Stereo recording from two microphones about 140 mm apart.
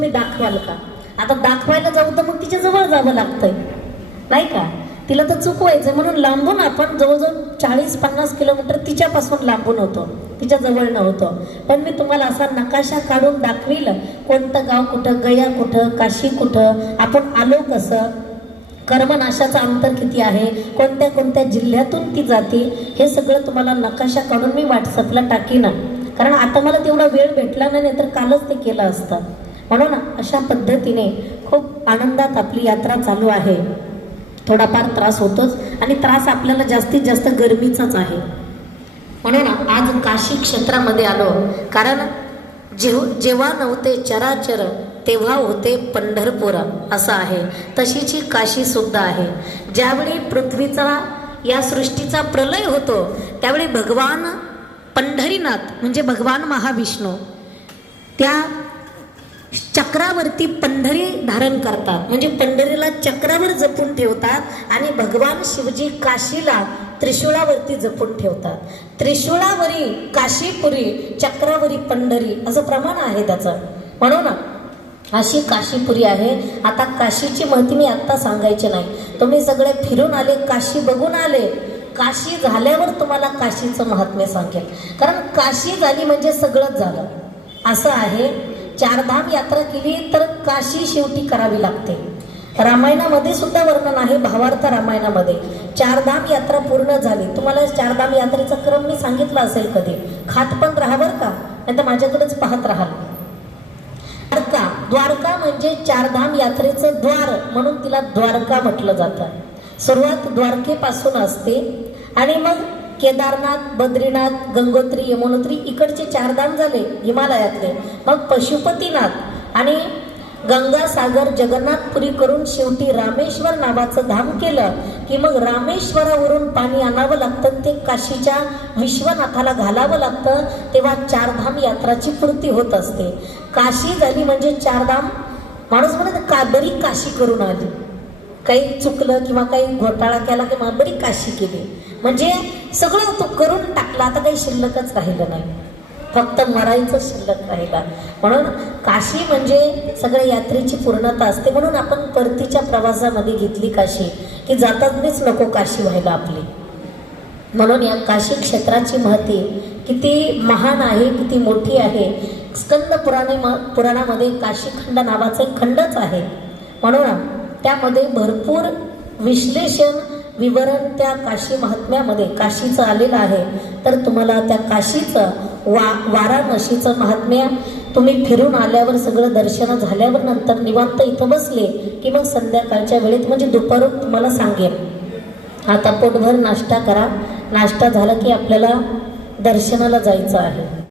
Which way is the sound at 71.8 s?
50° right (ahead or behind).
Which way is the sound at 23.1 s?
50° right (ahead or behind).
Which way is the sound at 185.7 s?
50° right (ahead or behind).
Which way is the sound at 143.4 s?
45° right (ahead or behind).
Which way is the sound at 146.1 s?
50° right (ahead or behind).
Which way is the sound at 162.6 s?
40° right (ahead or behind).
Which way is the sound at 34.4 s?
60° right (ahead or behind).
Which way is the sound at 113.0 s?
50° right (ahead or behind).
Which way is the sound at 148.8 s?
50° right (ahead or behind).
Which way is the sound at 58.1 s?
20° right (ahead or behind).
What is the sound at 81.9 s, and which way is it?
A woman's voice, 45° right (ahead or behind).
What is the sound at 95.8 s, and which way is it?
A woman's voice, 50° right (ahead or behind).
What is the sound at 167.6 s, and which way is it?
A woman's voice, 45° right (ahead or behind).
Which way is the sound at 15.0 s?
50° right (ahead or behind).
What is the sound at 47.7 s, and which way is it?
A woman's voice, 25° right (ahead or behind).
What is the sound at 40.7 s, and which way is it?
A woman's voice, 25° right (ahead or behind).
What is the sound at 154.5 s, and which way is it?
A woman's voice, 50° right (ahead or behind).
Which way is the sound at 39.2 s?
75° right (ahead or behind).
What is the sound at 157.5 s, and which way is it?
A woman's voice, 55° right (ahead or behind).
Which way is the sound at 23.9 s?
50° right (ahead or behind).